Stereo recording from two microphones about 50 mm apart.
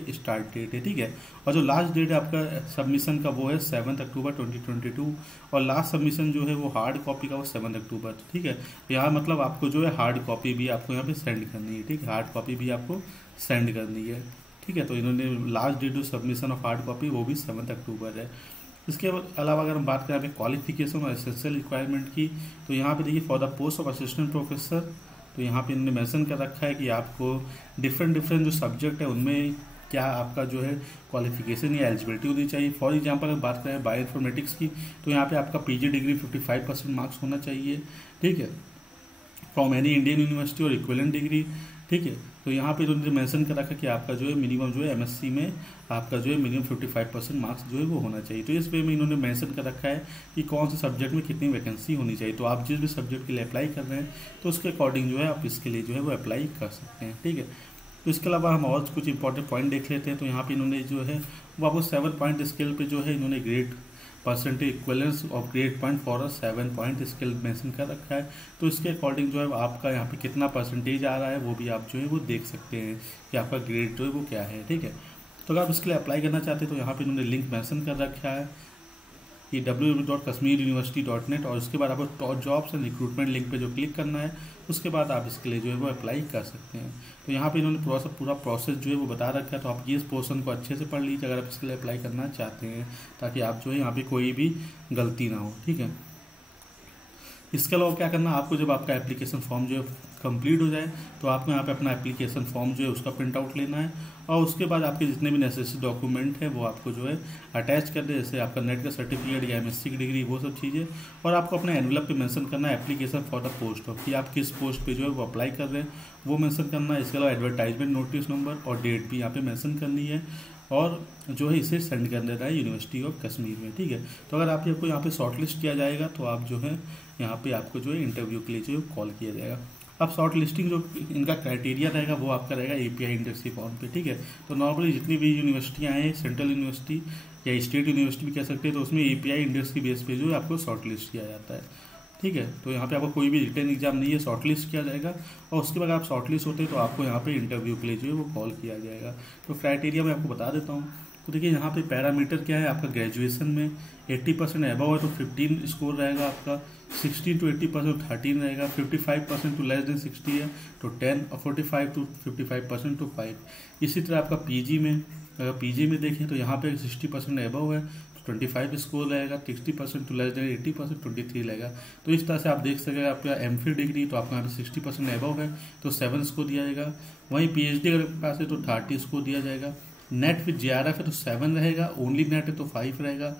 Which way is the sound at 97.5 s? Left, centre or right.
Centre.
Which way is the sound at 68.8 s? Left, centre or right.
Centre.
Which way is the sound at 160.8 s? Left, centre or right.
Centre.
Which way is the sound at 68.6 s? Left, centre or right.
Centre.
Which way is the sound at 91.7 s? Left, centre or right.
Centre.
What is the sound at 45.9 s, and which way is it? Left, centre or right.
Speech, centre.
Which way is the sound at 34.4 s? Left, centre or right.
Centre.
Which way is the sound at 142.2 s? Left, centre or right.
Centre.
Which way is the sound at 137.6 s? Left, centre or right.
Centre.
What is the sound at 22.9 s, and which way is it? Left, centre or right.
A man's voice, centre.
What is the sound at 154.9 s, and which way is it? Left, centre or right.
Speech, centre.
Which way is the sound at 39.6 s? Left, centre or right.
Centre.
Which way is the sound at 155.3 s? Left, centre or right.
Centre.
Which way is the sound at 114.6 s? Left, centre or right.
Centre.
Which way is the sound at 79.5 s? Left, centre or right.
Centre.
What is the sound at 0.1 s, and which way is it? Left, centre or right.
Speech, centre.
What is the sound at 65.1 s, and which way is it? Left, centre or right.
Speech, centre.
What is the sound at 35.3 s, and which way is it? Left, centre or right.
A man's voice, centre.